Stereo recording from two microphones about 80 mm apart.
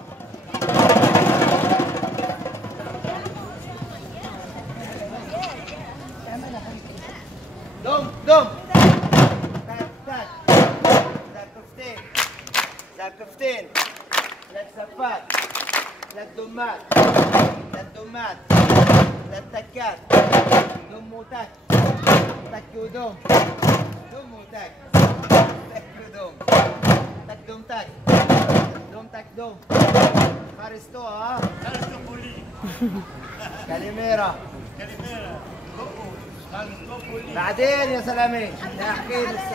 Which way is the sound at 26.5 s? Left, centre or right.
Left.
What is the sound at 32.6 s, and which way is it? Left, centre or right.
Speech, centre.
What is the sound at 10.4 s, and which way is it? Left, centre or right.
Fireworks, left.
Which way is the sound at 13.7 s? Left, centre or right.
Centre.